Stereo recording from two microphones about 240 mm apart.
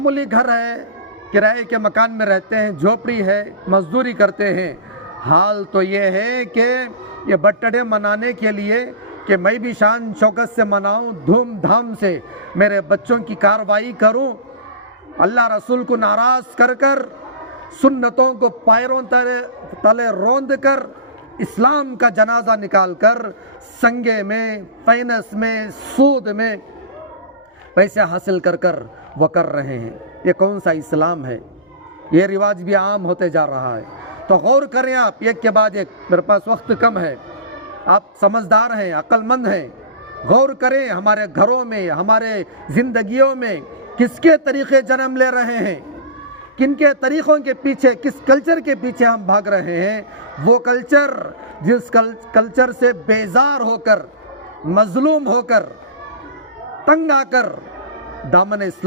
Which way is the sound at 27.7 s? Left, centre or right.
Right.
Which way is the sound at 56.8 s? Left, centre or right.
Right.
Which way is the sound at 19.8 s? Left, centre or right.
Right.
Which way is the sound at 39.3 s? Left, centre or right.
Right.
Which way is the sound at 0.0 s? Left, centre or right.
Right.